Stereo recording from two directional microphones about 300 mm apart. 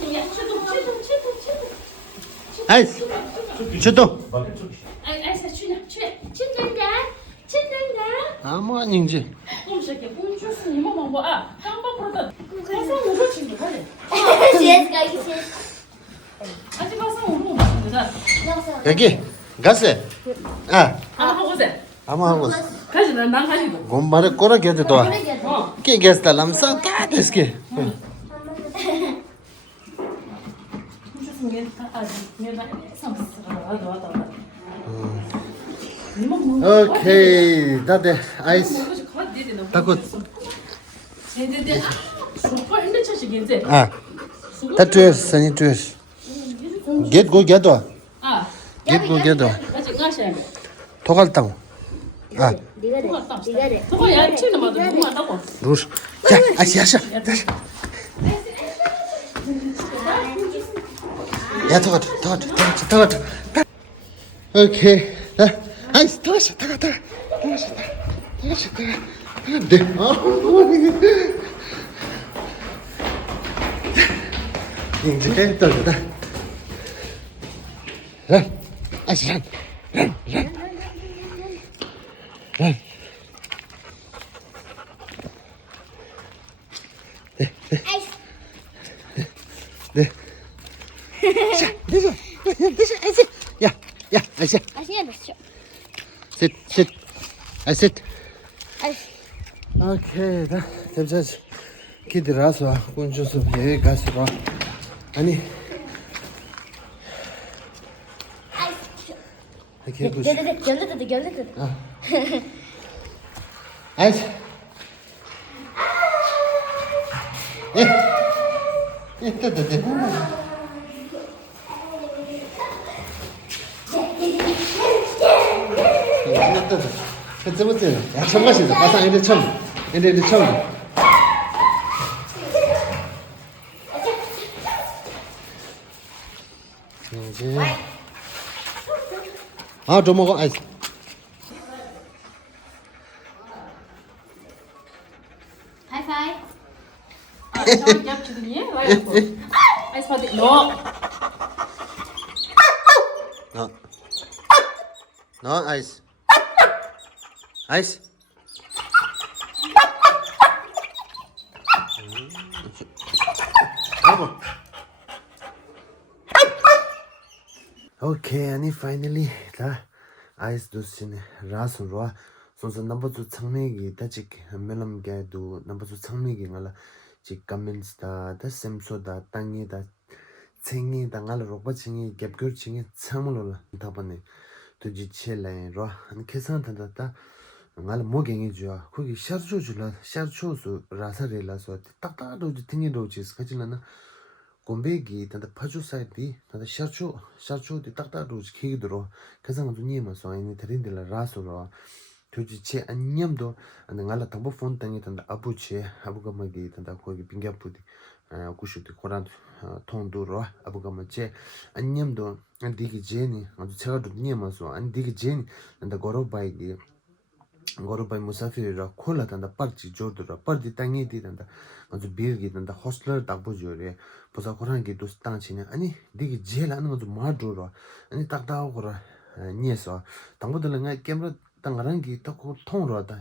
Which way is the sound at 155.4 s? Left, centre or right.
Centre.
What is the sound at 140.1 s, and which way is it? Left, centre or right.
Speech, centre.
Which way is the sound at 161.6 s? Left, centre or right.
Centre.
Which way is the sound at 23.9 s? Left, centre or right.
Centre.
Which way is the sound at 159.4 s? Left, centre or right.
Centre.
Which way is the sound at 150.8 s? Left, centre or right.
Centre.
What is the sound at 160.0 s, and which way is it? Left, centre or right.
Dog, centre.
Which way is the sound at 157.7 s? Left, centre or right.
Centre.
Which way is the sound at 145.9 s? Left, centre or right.
Centre.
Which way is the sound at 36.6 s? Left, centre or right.
Centre.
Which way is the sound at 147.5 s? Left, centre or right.
Centre.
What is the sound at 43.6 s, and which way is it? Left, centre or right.
Speech, centre.